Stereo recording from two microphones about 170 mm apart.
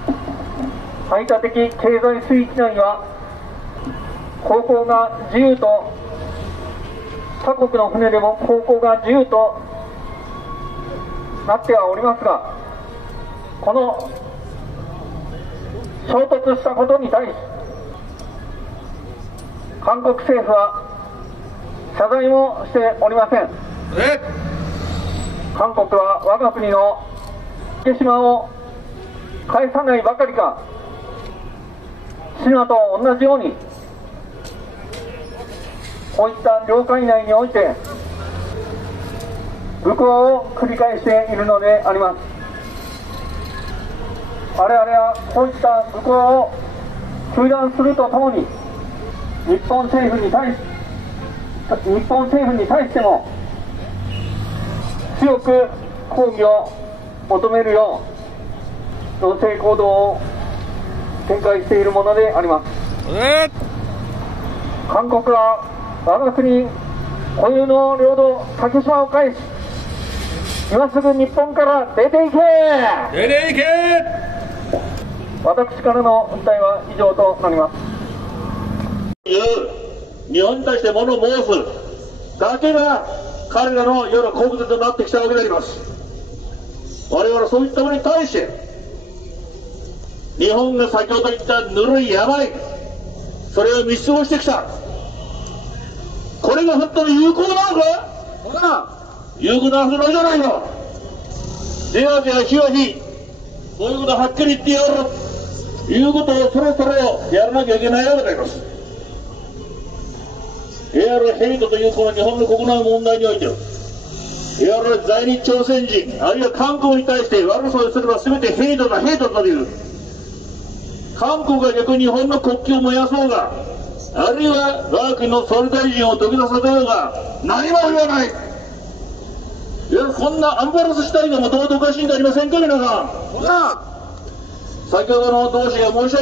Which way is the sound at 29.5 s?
5° left (ahead or behind).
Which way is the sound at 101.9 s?
5° left (ahead or behind).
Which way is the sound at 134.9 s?
20° left (ahead or behind).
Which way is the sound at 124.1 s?
15° left (ahead or behind).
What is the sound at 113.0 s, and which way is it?
A man's voice, 5° left (ahead or behind).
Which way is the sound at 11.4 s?
Centre (ahead or behind).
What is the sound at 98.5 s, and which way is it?
Speech, 60° left (ahead or behind).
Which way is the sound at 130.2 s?
5° left (ahead or behind).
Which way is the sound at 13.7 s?
Centre (ahead or behind).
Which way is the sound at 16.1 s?
Centre (ahead or behind).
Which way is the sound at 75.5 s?
Centre (ahead or behind).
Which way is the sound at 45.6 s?
15° left (ahead or behind).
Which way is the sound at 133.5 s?
25° left (ahead or behind).